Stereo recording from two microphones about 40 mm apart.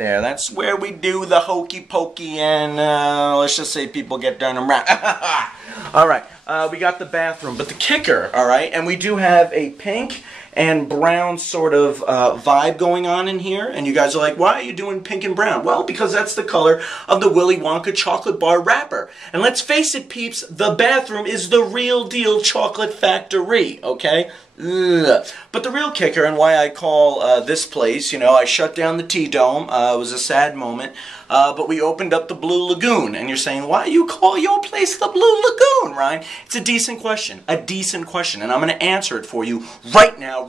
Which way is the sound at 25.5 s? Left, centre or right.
Centre.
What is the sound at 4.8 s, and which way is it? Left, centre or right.
Speech, centre.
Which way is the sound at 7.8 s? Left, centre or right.
Centre.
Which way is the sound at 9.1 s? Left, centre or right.
Centre.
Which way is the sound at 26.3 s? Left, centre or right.
Centre.